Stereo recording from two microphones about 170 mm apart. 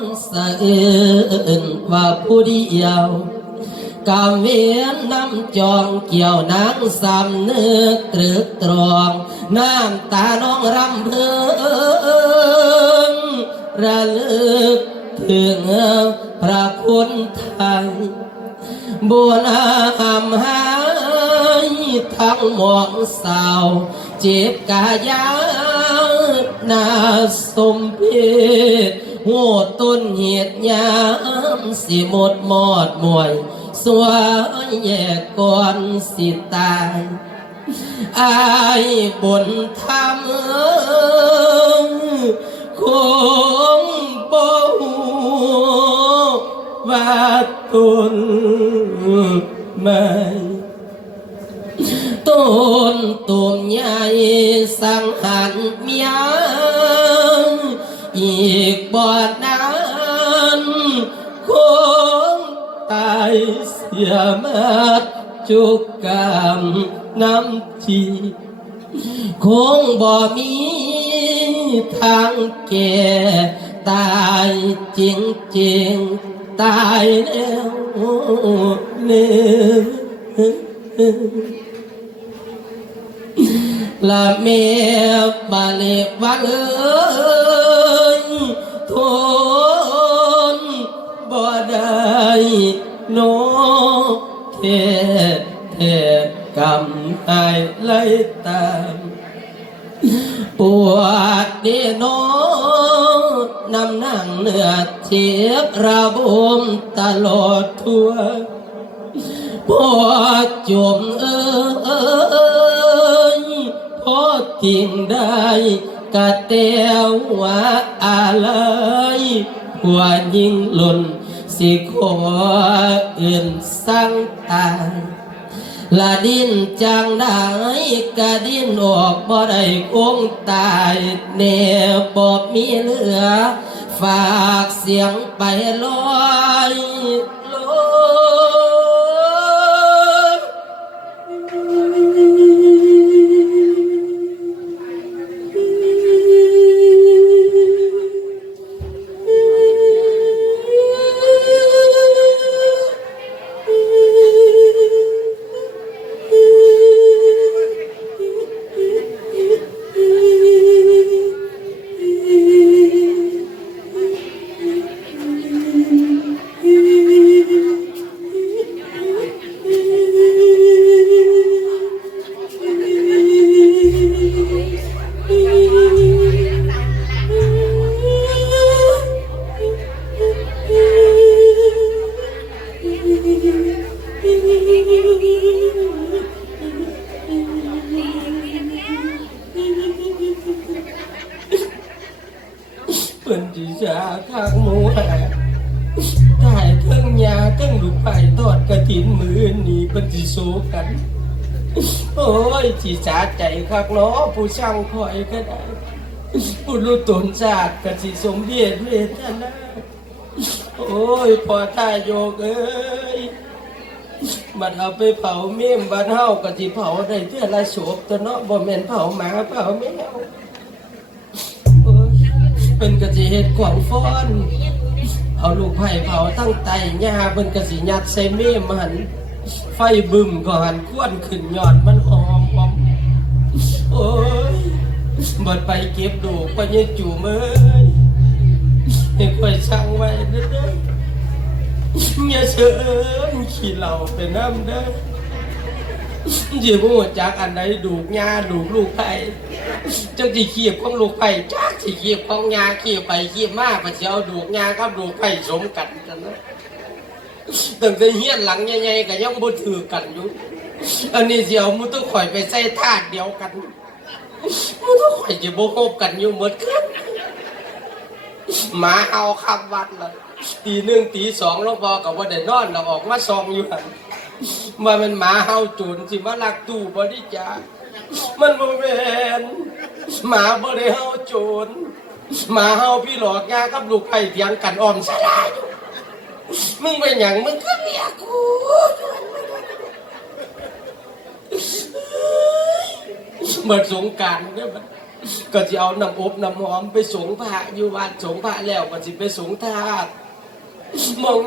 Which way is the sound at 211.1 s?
30° right (ahead or behind).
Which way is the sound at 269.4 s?
10° right (ahead or behind).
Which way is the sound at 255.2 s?
30° right (ahead or behind).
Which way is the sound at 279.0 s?
30° right (ahead or behind).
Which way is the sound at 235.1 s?
30° right (ahead or behind).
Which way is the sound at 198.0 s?
30° right (ahead or behind).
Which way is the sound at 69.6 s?
30° right (ahead or behind).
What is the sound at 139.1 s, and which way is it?
Singing, 30° right (ahead or behind).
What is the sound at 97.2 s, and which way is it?
Music, 30° right (ahead or behind).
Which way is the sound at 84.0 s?
30° right (ahead or behind).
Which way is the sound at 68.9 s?
30° right (ahead or behind).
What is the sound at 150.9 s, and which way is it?
Music, 30° right (ahead or behind).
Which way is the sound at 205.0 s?
30° right (ahead or behind).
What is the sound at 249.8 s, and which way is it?
A woman's voice, 30° right (ahead or behind).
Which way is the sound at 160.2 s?
30° right (ahead or behind).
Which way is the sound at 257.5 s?
30° right (ahead or behind).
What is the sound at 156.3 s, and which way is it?
Humming, 30° right (ahead or behind).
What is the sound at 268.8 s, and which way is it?
A man's voice, 30° right (ahead or behind).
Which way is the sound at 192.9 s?
30° right (ahead or behind).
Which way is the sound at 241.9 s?
30° right (ahead or behind).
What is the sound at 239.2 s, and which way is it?
A woman's voice, 30° right (ahead or behind).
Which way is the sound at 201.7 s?
30° right (ahead or behind).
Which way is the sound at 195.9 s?
30° right (ahead or behind).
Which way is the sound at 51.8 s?
30° right (ahead or behind).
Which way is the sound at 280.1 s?
30° right (ahead or behind).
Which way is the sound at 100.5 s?
30° right (ahead or behind).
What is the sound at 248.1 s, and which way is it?
Speech, 10° right (ahead or behind).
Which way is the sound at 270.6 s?
30° right (ahead or behind).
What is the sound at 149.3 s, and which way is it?
Music, 30° right (ahead or behind).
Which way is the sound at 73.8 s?
30° right (ahead or behind).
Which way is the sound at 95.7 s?
30° right (ahead or behind).